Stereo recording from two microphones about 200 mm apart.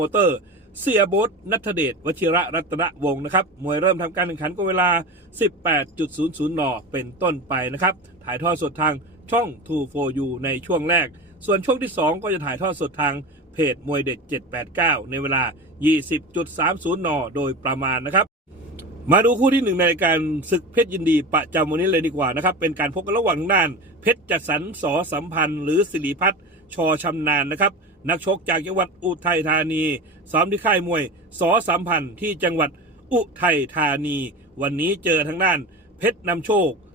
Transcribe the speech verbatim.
โปรเตอร์เสียโบ๊ทณัฐเดชวชิระรัตนวงศ์นะครับมวยเริ่มทำการแข่งขันก็เวลา สิบแปดนาฬิกา น.เป็นต้นไปนะครับถ่ายทอดสดทางช่อง ทู โฟร์ ยู ในช่วงแรกส่วนช่วงที่สองก็จะถ่ายทอดสดทางเพจมวยเด็ดเจ็ดแปดเก้าในเวลา ยี่สิบนาฬิกา สามสิบ น.โดยประมาณนะครับมาดูคู่ที่หนึ่งในการศึกเพชรยินดีประจำวันนี้เลยดีกว่านะครับเป็นการพบกันระหว่างด้านเพชรจัดสรรสอสัมพันธ์หรือสิริพัฒน์ชอชำนาญนะครับนักชกจากจังหวัดอุทัยธานีซ้อมที่ค่ายมวยสอสัมพันธ์ที่จังหวัดอุทัยธานีวันนี้เจอทางด้านเพชรนำโชค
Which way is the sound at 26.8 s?
45° right (ahead or behind).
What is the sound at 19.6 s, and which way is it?
A man's voice, 10° right (ahead or behind).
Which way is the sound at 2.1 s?
10° right (ahead or behind).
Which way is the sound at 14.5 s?
10° right (ahead or behind).